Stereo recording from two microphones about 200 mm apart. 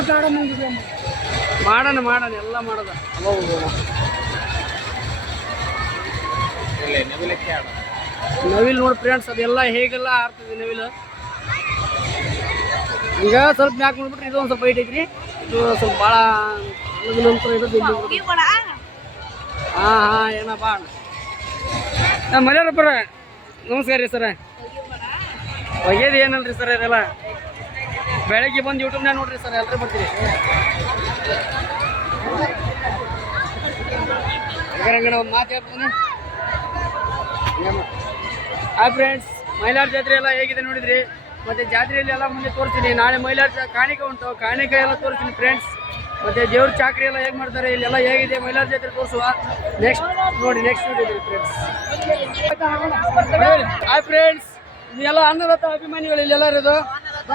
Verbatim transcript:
ಮಾಡೋಣ ಮಾಡೋಣ ಎಲ್ಲ ಮಾಡೋದ ನವಿಲ್ ನೋಡಿ ಫ್ರೆಂಡ್ಸ್ ಅದೆಲ್ಲ ಹೇಗೆಲ್ಲ ಆಡ್ತದೆ ನವಿಲ್ ಹಂಗ ಸ್ವಲ್ಪ ಮ್ಯಾಕ್ ನೋಡ್ಬಿಟ್ರೆ ಇದು ಒಂದು ಸ್ವಲ್ಪ ಹೈಟ್ ಐತ್ರಿ ಇದು ಸ್ವಲ್ಪ ಭಾಳ ನಂತರ ಇದು ಹಾ ಹಾ ಏನಪ್ಪ ಮರ್ಯಾರಪ್ಪರ ನಮಸ್ಕಾರ ರೀ ಸರ ಒಗ್ಯದ ಏನಲ್ರಿ ಸರ್ ಇದೆಲ್ಲ ಬೆಳಗ್ಗೆ ಬಂದು ಯೂಟ್ಯೂಬ್ನಾಗ ನೋಡ್ರಿ ಸರ್ ಎಲ್ಲರೂ ಬರ್ತೀರಿ ಹಂಗಾರೆ ಒಂದು ಮಾತು ಹೇಳ್ತೀನಿ ಹಾಯ್ ಫ್ರೆಂಡ್ಸ್ ಮೈಲಾರ ಜಾತ್ರೆ ಎಲ್ಲ ಹೇಗಿದೆ ನೋಡಿದ್ರಿ ಮತ್ತು ಜಾತ್ರೆಯಲ್ಲಿ ಎಲ್ಲ ಮುಂದೆ ತೋರಿಸ್ತೀನಿ ನಾಳೆ ಮೈಲಾರ ಕಾಣಿಕೆ ಉಂಟು ಕಾಣಿಕೆ ಎಲ್ಲ ತೋರಿಸ್ತೀನಿ ಫ್ರೆಂಡ್ಸ್ ಮತ್ತು ದೇವ್ರ ಚಾಕ್ರಿ ಎಲ್ಲ ಹೇಗೆ ಮಾಡ್ತಾರೆ ಇಲ್ಲೆಲ್ಲ ಹೇಗಿದೆ ಮೈಲಾರ ಜಾತ್ರೆ ತೋರಿಸುವ ನೆಕ್ಸ್ಟ್ ನೋಡಿ next video friends hi friends ಇದೆಲ್ಲ ಅನ್ನದಾತ ಅಭಿಮಾನಿಗಳು ಇಲ್ಲೆಲ್ಲ ಇರೋದು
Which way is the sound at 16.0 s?
Centre (ahead or behind).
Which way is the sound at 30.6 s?
60° left (ahead or behind).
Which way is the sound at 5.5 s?
60° left (ahead or behind).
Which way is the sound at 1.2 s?
55° left (ahead or behind).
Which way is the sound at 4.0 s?
60° left (ahead or behind).